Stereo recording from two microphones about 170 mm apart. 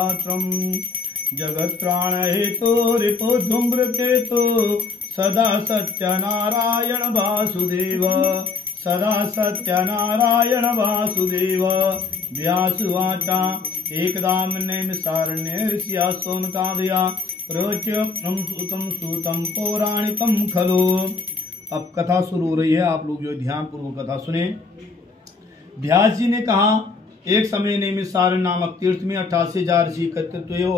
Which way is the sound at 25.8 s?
20° right (ahead or behind).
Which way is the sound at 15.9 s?
10° right (ahead or behind).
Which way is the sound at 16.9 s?
25° right (ahead or behind).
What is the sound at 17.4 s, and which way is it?
A man's voice, 10° right (ahead or behind).